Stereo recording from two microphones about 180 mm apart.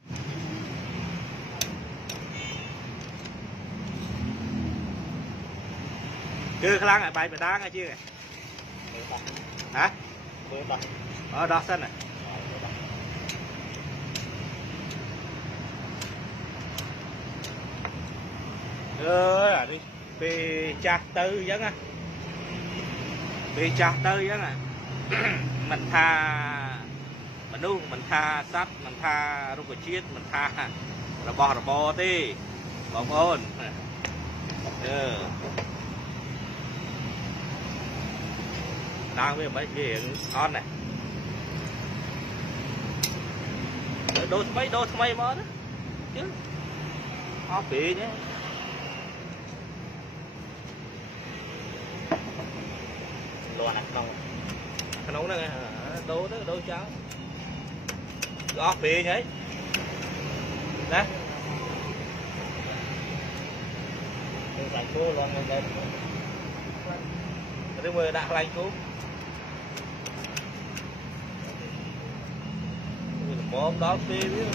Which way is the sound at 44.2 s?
Centre (ahead or behind).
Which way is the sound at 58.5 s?
Centre (ahead or behind).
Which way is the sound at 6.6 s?
Centre (ahead or behind).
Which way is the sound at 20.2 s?
10° left (ahead or behind).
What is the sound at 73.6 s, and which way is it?
Speech, 5° left (ahead or behind).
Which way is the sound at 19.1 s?
20° left (ahead or behind).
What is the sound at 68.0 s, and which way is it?
Speech, 5° left (ahead or behind).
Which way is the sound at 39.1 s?
5° left (ahead or behind).